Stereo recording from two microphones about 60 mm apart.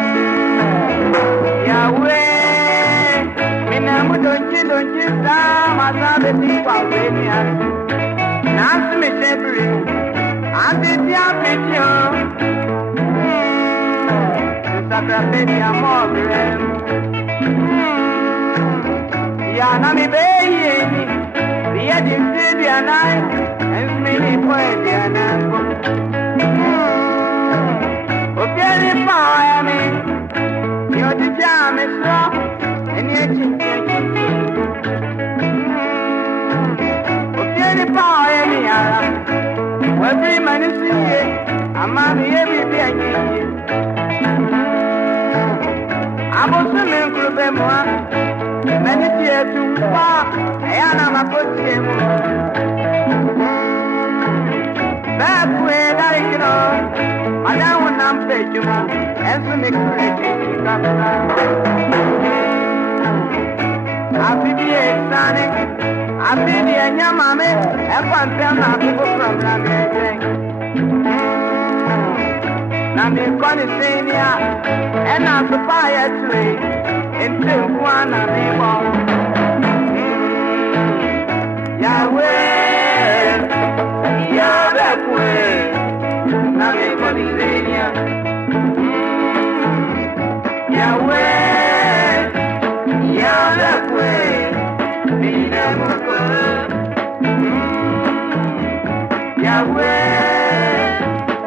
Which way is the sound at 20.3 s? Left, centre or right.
Left.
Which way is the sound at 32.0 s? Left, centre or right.
Left.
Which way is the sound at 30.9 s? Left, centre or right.
Left.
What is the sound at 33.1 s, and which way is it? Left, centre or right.
Music, left.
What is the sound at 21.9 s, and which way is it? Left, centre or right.
Music, left.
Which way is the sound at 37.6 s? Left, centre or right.
Left.